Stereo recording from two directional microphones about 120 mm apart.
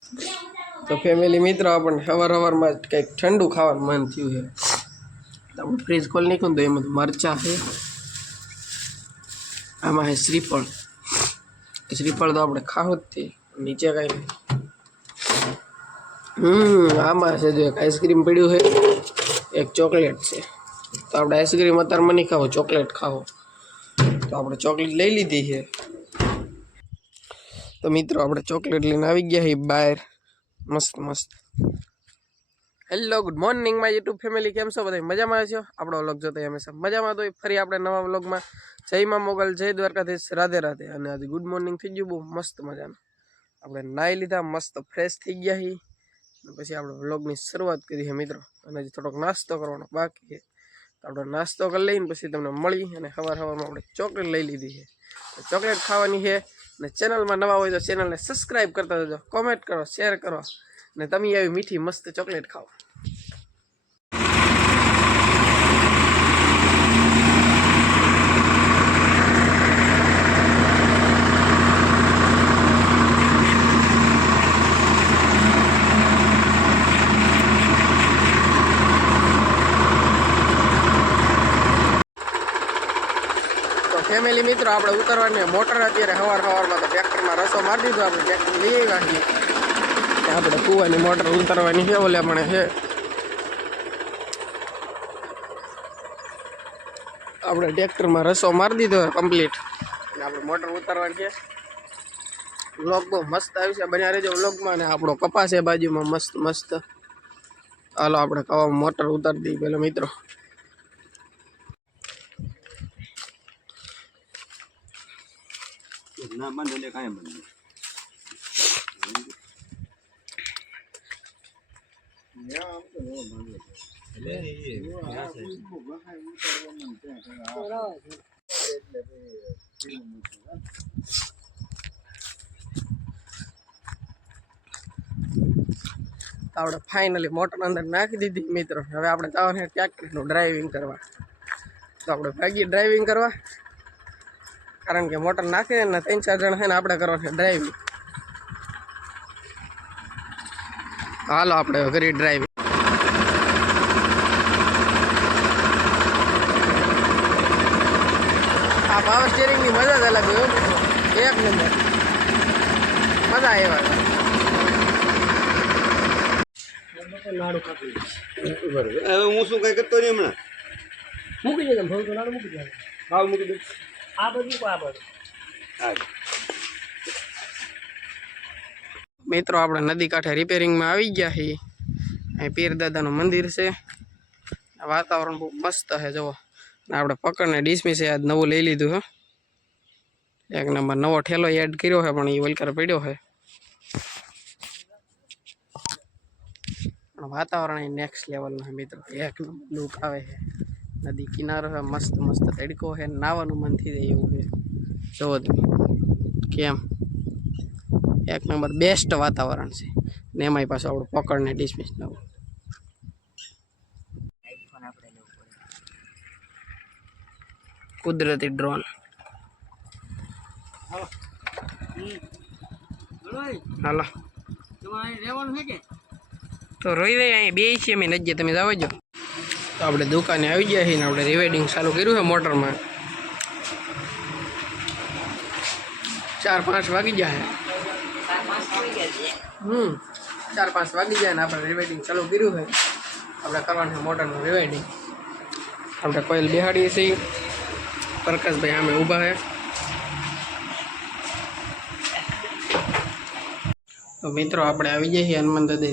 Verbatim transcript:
તો ફેમિલી મિત્રો આપણને સવાર સવારમાં કંઈક ઠંડુ ખાવાનું મન થયું છે. આપણે ફ્રીજ ખોલી નાખ્યું તો એમાં મરચાં છે, આમાં છે શ્રીફળ. શ્રીફળ તો આપણે ખાવું જ તે નીચે કાંઈ નહીં. હમ આમાં છે જો એક આઈસ્ક્રીમ પડ્યું છે, એક ચોકલેટ છે. તો આપણે આઈસ્ક્રીમ અત્યારમાં નહીં ખાવો, ચોકલેટ ખાવો. તો આપણે ચોકલેટ લઈ લીધી છે. તો મિત્રો આપણે ચોકલેટ લઈને આવી ગયા છીએ બહાર. મસ્ત મસ્ત. Hello good morning my YouTube family, કેમ છો બધા? મજામાં છો? આપણો વ્લોગ જોતા હંમેશા મજામાં તો ફરી આપણે નવા વ્લોગમાં જય માં મોગલ, જય દ્વારકાધીશ, રાધે રાધે. અને આજે ગુડ મોર્નિંગ થઈ ગયું બહુ મસ્ત મજાનું. આપણે નાહી લીધા, મસ્ત ફ્રેશ થઈ ગયા છીએ. પછી આપણે વ્લોગની શરૂઆત કરી છે મિત્રો. અને હજી થોડોક નાસ્તો કરવાનો બાકી છે. તો આપણે નાસ્તો કરી લઈને પછી તમને મળી. અને સવાર સવારમાં આપણે ચોકલેટ લઈ લીધી છે. ચોકલેટ ખાવાની છે. અને ચેનલમાં નવા હોય તો ચેનલને સબસ્ક્રાઈબ કરતા જજો, કોમેન્ટ કરો, શેર કરો. અને તમે આવી મીઠી મસ્ત ચોકલેટ ખાઓ. ફેમિલી મિત્રો આપણે ઉતરવાની મોટર અત્યારે સવાર સવારમાં તો ટ્રેક્ટરમાં રસો મારી દીધો. આપણે ટ્રેક્ટર લઈ આવ્યા છીએ. આપણે કૂવાની મોટર ઉતરવાની છે, ઓલે પણ છે. આપણે ટ્રેક્ટરમાં રસો મારી દીધો કમ્પ્લીટ. આપણે મોટર ઉતારવાની છે. વ્લોગ બહુ મસ્ત આવ્યું છે, બન્યા રહેજો વ્લોગમાં. ને આપણો કપાસ છે બાજુમાં મસ્ત મસ્ત. હાલો આપણે કવામાં મોટર ઉતારી દઈએ પેલો મિત્રો. ના બંધ કાંઈ બંધ આપણે ફાઇનલી મોટર અંદર નાખી દીધી મિત્રો. હવે આપણે જવાનું ટ્રેક્ટરનું ડ્રાઇવિંગ કરવા. તો આપણે ભાગીએ ડ્રાઇવિંગ કરવા, કારણ કે મોટર નાખી ને ત્રણ ચાર જણા છે ને આપણે કરવાનું છે ડ્રાઇવિંગ. હાલો આપણે કરી ડ્રાઇવિંગ. આ પાવર સ્ટીરિંગની મજા જ અલગ હોય, એક નંબર મજા આવ્યા. હું શું કઈ કરતો નહીં હમણાં મૂકી દે નાડું મૂકી દે. હા મૂકી દે. આ બધું આ બધું મિત્રો આપણે નદી કાંઠે રિપેરિંગમાં આવી ગયા છીએ. અહીં પીર દાદાનું મંદિર છે. વાતાવરણ બહુ મસ્ત છે જુઓ. આપણે પકડને ડિસમિસે આજ નવું લઈ લીધું હે. એક નંબર નવો ઠેલો એડ કર્યો છે, પણ એ વલકર પડ્યો છે. પણ વાતાવરણ એ નેક્સ્ટ લેવલનું છે મિત્રો. એક નંબર લુક આવે છે. નદી કિનારો છે, મસ્ત મસ્ત તડકો છે. નાવાનું મન થઈ જાય એવું છે. જોવો તમે કેમ એક નંબર બેસ્ટ વાતાવરણ છે. ને એમાંય પાછું આપણું પકડને ડિસમિસ નવું. કુદરતી ડ્રોન. હાલો તો રોઈ દઈએ. અહીં બે છીએ અમે નજીએ, તમે જાવ જો. તો આપણે દુકાને આવી ગયા છીએ ને આપણે રિવેડિંગ ચાલુ કર્યું છે મોટરમાં. ચાર પાંચ વાગી જાય. હમ ચાર પાંચ વાગી જાય ને આપણે રિવેડિંગ ચાલુ કર્યું છે. આપણે કરવાનું છે મોટરનું રિવેડિંગ. આપણે કોઈલ બેહાડીએ છીએ. પ્રકાશભાઈ આમે ઊભા છે. તો મિત્રો આપણે આવી જઈએ હનુમાન દાદા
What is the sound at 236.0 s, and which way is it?
Speech, 5° right (ahead or behind).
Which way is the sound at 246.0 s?
10° right (ahead or behind).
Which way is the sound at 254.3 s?
15° right (ahead or behind).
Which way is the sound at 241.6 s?
30° right (ahead or behind).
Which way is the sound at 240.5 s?
10° right (ahead or behind).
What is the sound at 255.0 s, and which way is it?
Speech, centre (ahead or behind).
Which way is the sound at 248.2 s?
5° right (ahead or behind).